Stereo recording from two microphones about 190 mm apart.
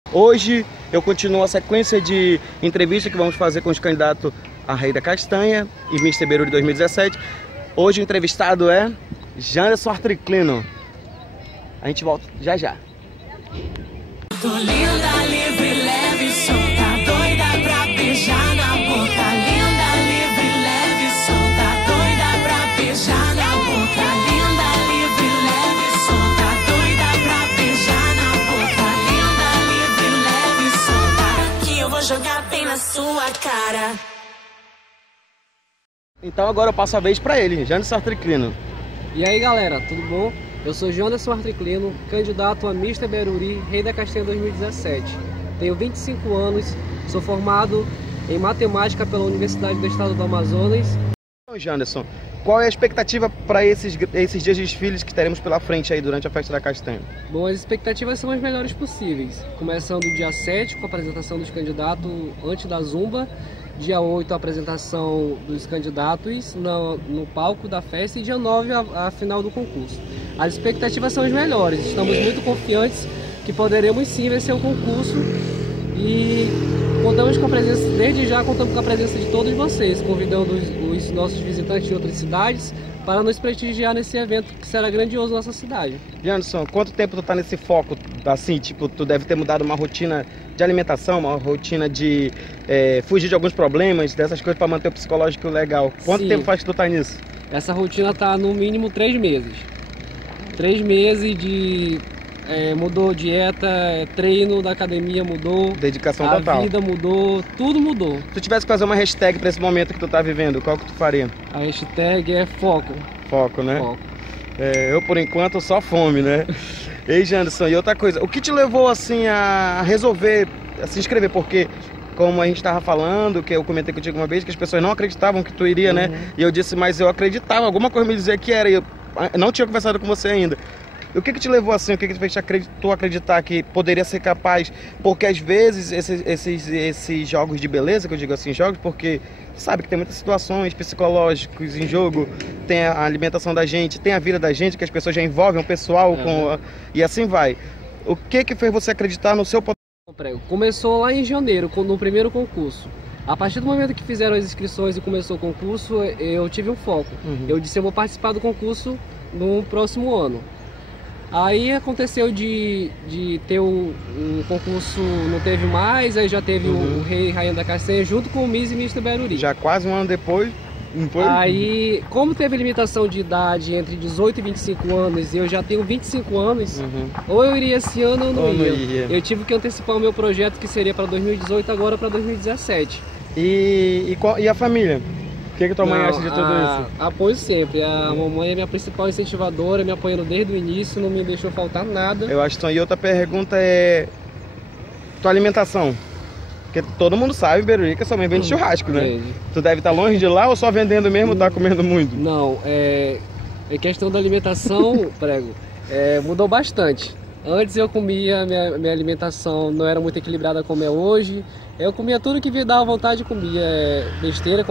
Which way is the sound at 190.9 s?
25° right (ahead or behind).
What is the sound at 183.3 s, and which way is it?
Speech, centre (ahead or behind).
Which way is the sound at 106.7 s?
30° right (ahead or behind).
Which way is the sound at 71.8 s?
40° right (ahead or behind).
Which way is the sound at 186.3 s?
25° right (ahead or behind).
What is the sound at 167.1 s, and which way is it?
Speech, 25° right (ahead or behind).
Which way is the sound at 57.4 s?
25° right (ahead or behind).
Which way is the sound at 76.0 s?
25° right (ahead or behind).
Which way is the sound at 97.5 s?
25° right (ahead or behind).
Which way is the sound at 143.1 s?
Centre (ahead or behind).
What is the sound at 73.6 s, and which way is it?
Speech, 25° right (ahead or behind).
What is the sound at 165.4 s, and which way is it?
Speech, 25° right (ahead or behind).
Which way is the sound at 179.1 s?
25° right (ahead or behind).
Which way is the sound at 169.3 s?
5° left (ahead or behind).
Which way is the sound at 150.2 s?
20° right (ahead or behind).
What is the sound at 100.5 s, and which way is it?
Speech, 30° right (ahead or behind).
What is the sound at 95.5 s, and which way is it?
Speech, 5° left (ahead or behind).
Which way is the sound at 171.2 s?
25° right (ahead or behind).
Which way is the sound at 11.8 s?
10° left (ahead or behind).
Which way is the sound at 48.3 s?
20° right (ahead or behind).